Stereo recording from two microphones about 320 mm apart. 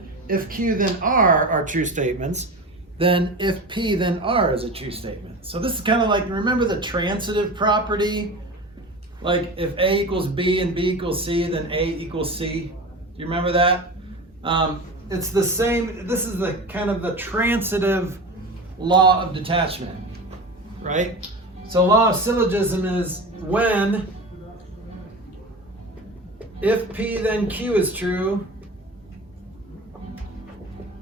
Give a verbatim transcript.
If Q then R are true statements, then if P then R is a true statement. So this is kind of like, remember the transitive property? Like if A equals B and B equals C, then A equals C. Do you remember that? Um, it's the same, this is the kind of the transitive law of detachment, right? So law of syllogism is when, if P then Q is true,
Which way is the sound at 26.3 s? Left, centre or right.
Centre.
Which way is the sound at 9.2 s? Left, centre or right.
Centre.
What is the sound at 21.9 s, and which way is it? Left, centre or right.
A man's voice, centre.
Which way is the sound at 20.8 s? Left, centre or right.
Right.